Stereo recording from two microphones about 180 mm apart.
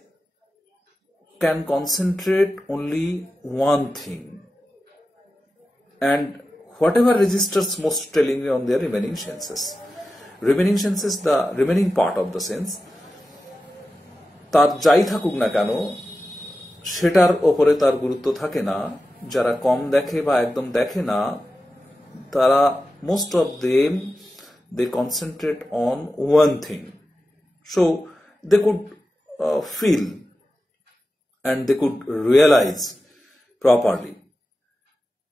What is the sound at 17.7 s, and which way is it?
Speech, centre (ahead or behind).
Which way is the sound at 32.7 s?
Centre (ahead or behind).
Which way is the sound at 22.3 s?
Centre (ahead or behind).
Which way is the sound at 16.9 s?
Centre (ahead or behind).